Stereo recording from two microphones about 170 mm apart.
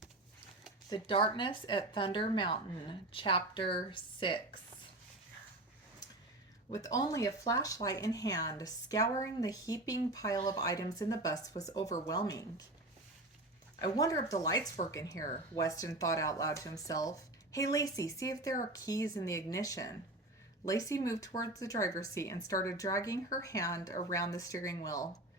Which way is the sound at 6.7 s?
20° left (ahead or behind).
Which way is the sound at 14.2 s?
20° left (ahead or behind).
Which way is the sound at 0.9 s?
30° left (ahead or behind).